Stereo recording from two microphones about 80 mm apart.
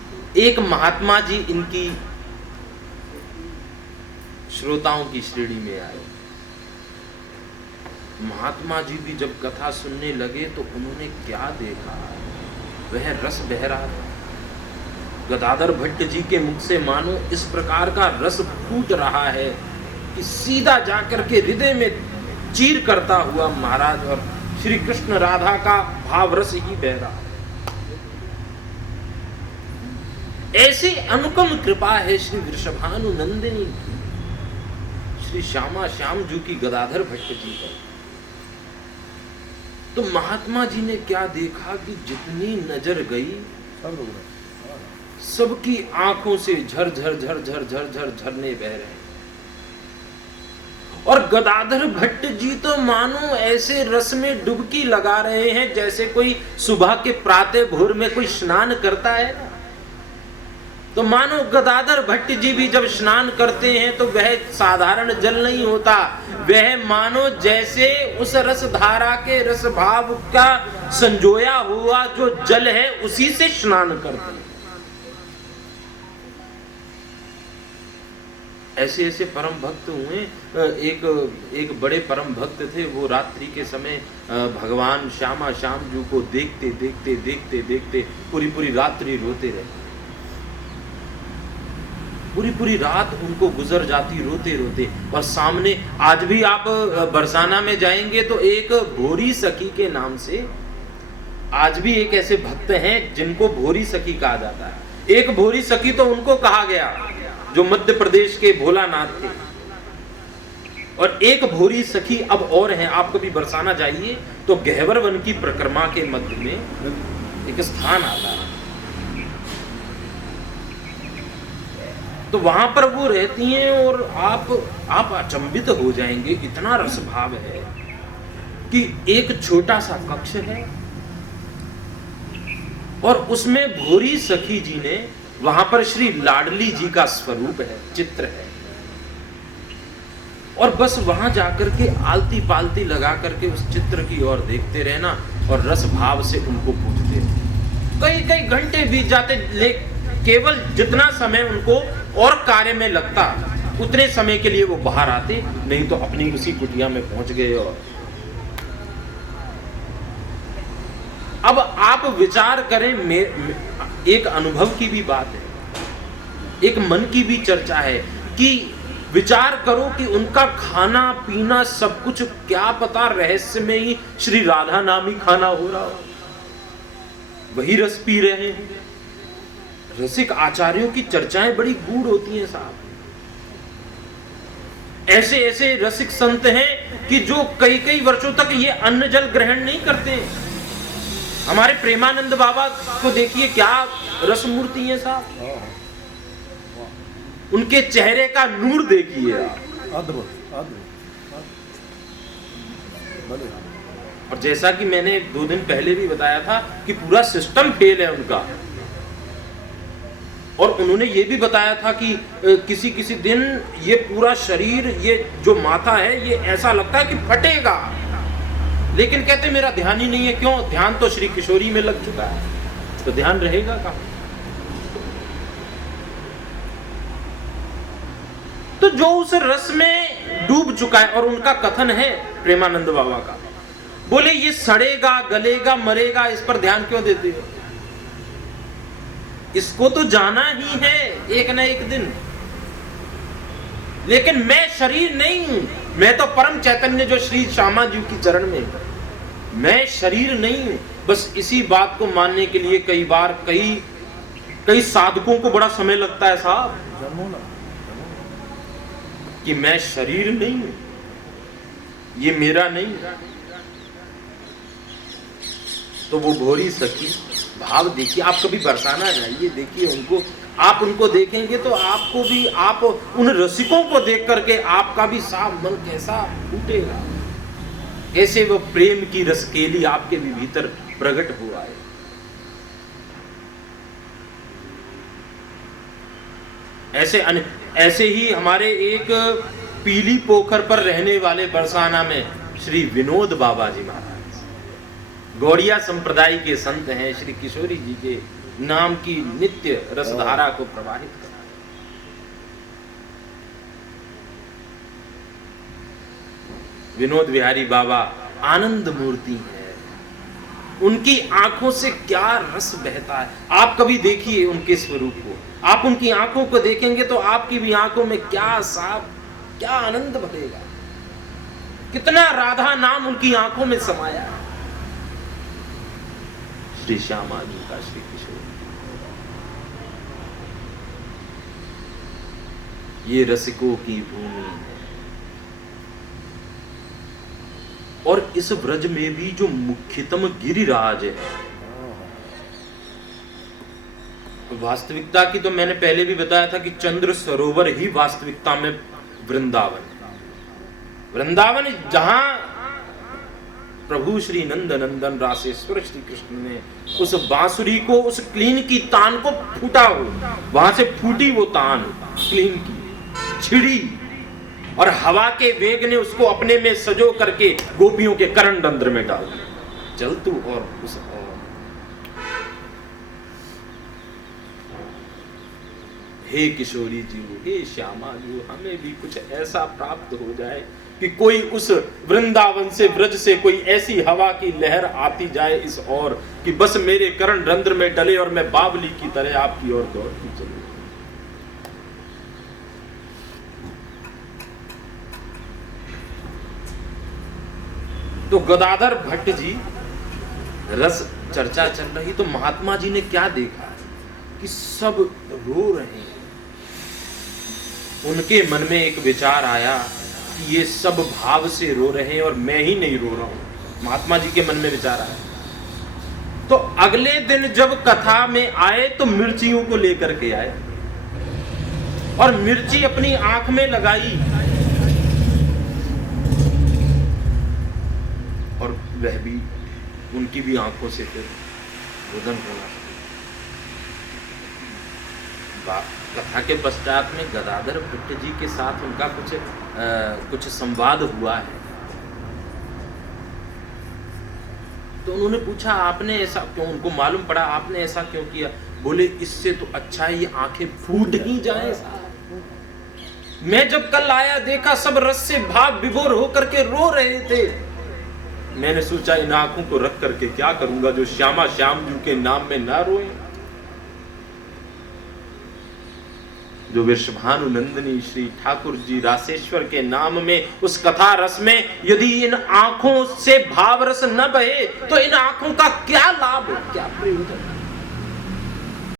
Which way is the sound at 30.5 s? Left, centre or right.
Right.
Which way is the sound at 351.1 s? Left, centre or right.
Right.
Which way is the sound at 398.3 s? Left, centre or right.
Right.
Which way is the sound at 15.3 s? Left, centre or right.
Right.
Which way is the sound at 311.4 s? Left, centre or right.
Right.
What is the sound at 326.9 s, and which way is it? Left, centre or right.
A man's voice, right.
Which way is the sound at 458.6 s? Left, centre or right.
Right.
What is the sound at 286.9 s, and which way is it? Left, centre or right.
A man's voice, right.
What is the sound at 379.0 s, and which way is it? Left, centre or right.
Speech, right.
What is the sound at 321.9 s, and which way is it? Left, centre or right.
A man's voice, right.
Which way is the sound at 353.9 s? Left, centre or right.
Right.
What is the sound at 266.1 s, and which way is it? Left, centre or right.
A man's voice, right.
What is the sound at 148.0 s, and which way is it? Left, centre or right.
A man's voice, right.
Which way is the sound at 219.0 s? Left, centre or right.
Right.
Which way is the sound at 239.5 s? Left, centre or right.
Right.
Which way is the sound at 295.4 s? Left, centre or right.
Right.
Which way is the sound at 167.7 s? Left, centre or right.
Right.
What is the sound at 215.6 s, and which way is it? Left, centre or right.
A man's voice, right.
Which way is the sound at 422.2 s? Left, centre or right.
Right.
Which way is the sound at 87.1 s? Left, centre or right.
Right.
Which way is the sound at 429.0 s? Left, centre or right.
Right.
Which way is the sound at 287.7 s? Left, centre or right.
Right.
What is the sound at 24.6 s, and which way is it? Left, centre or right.
A woman's voice, right.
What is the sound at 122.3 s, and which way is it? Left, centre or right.
A man's voice, right.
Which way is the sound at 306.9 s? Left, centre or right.
Right.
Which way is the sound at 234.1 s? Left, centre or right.
Right.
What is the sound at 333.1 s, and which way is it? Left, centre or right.
Speech, right.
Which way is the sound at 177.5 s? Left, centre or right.
Right.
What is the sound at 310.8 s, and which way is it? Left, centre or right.
A man's voice, right.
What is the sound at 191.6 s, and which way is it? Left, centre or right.
A man's voice, right.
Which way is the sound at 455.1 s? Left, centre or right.
Right.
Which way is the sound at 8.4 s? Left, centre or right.
Right.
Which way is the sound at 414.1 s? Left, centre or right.
Right.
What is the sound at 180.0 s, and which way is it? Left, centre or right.
Speech, right.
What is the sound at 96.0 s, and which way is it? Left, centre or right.
A man's voice, right.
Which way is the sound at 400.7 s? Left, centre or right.
Right.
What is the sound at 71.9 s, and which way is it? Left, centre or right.
Speech, right.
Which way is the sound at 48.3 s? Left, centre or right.
Right.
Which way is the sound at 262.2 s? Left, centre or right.
Right.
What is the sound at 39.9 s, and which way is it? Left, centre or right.
A woman's voice, right.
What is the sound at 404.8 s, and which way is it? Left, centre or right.
Speech, right.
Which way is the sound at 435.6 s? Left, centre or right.
Right.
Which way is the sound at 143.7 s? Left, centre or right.
Right.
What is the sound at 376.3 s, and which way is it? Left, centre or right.
A man's voice, right.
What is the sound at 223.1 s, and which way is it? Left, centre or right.
Speech, right.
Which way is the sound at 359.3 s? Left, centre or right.
Right.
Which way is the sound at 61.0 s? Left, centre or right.
Right.